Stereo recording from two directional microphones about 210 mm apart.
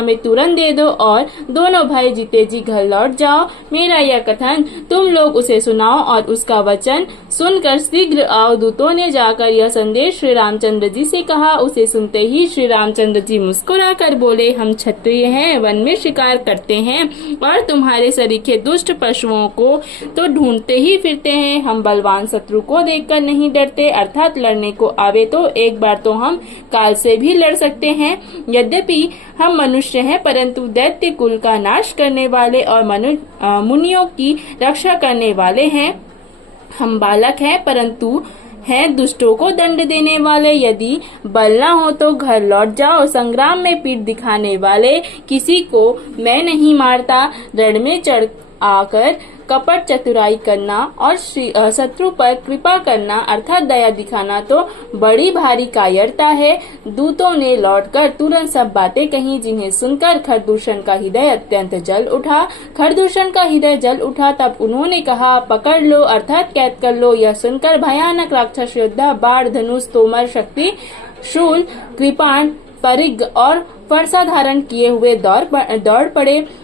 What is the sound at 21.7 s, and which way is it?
A woman's voice, 25° left (ahead or behind).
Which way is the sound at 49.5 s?
15° left (ahead or behind).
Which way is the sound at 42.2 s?
10° right (ahead or behind).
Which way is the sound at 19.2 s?
50° left (ahead or behind).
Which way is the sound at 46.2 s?
15° right (ahead or behind).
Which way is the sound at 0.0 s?
20° left (ahead or behind).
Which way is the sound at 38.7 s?
35° left (ahead or behind).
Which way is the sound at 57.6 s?
20° left (ahead or behind).